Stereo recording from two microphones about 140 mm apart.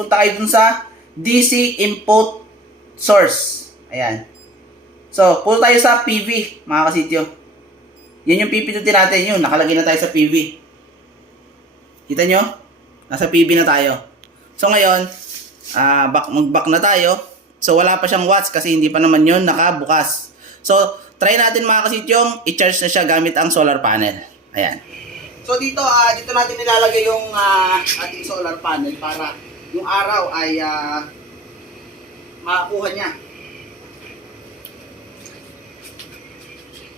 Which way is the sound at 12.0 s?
90° right.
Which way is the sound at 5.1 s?
10° right (ahead or behind).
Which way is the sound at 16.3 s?
55° right (ahead or behind).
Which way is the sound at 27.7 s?
Centre (ahead or behind).